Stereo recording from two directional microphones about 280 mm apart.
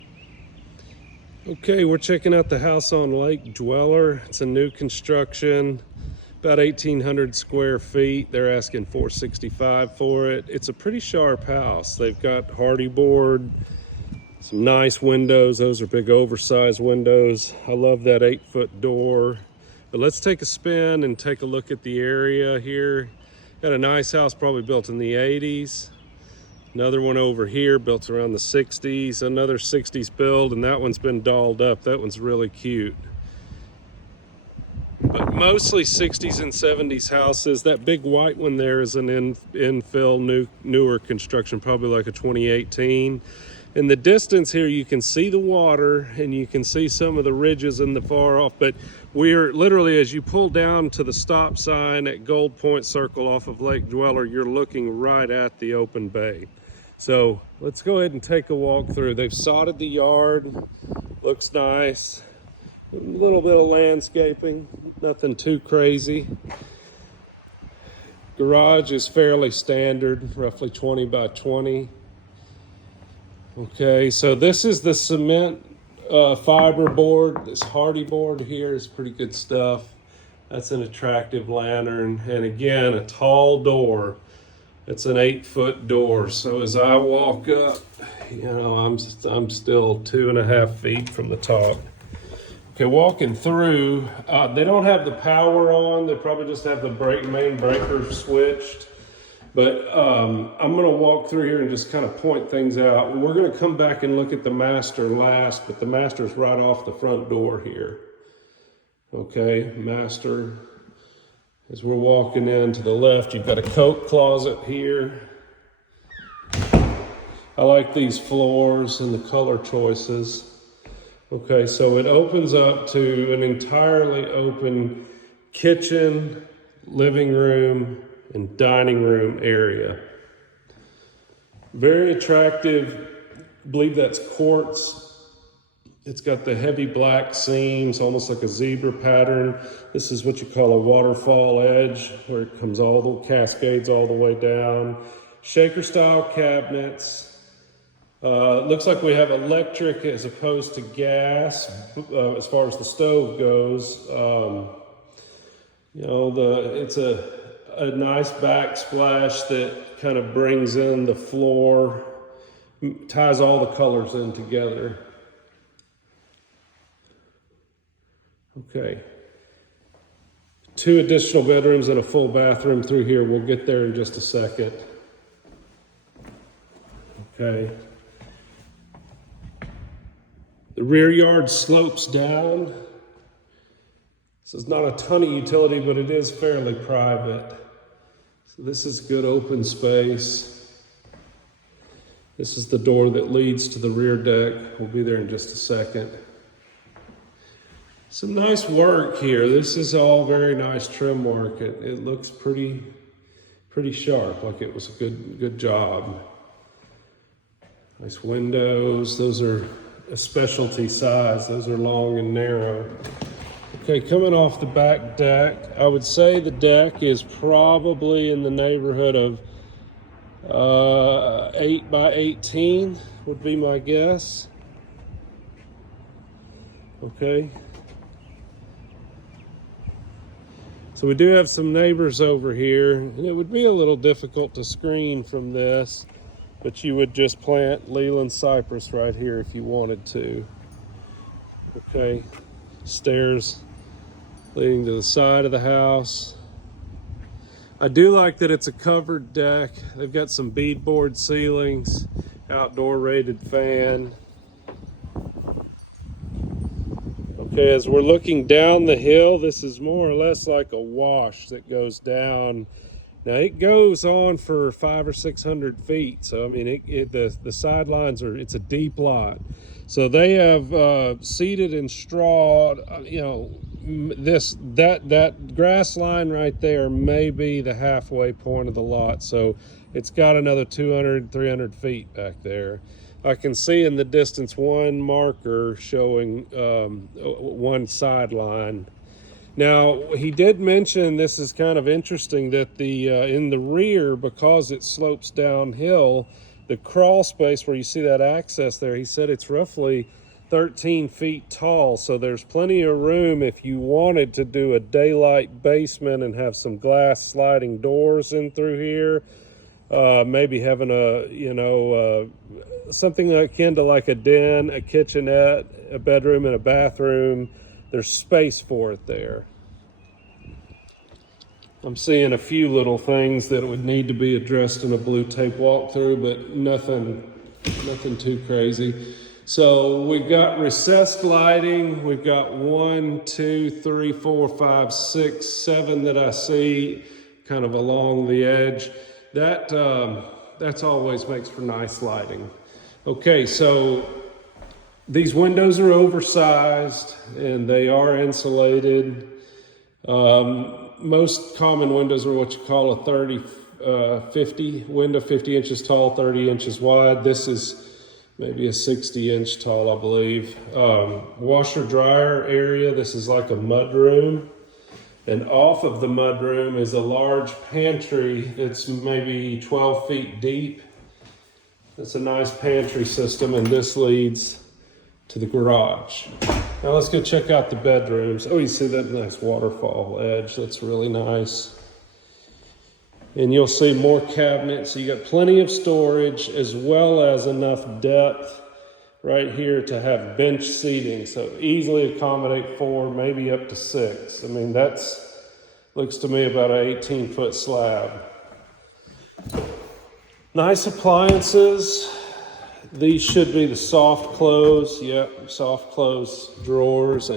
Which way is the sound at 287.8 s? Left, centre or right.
Centre.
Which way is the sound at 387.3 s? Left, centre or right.
Centre.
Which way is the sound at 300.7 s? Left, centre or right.
Centre.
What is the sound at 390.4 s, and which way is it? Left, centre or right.
A man's voice, centre.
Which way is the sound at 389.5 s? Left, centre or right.
Centre.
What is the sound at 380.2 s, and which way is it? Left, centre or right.
Speech, centre.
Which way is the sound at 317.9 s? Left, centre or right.
Centre.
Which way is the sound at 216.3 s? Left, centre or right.
Centre.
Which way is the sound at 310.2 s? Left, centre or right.
Centre.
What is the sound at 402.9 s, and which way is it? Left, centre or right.
A man's voice, centre.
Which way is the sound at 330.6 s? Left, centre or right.
Centre.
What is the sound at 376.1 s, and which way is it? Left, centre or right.
Speech, centre.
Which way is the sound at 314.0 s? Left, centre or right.
Centre.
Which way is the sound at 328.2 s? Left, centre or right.
Centre.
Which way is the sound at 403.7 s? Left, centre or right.
Left.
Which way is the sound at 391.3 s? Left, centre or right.
Centre.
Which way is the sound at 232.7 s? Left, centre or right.
Centre.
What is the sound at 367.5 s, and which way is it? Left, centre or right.
Speech, centre.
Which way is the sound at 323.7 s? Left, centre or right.
Centre.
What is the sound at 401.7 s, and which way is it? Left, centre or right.
A man's voice, left.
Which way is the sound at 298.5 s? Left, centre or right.
Centre.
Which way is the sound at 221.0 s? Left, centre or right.
Centre.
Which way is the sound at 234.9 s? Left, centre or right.
Centre.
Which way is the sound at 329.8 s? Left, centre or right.
Centre.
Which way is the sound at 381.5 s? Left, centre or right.
Centre.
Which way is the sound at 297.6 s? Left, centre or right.
Right.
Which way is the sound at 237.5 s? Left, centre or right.
Right.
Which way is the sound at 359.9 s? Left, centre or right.
Centre.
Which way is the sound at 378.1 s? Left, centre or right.
Centre.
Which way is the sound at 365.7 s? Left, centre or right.
Centre.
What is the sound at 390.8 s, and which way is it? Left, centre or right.
A man's voice, centre.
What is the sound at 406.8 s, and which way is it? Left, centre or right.
A man's voice, centre.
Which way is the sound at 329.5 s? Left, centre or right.
Centre.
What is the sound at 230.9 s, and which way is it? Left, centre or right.
Speech, centre.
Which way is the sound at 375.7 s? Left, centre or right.
Centre.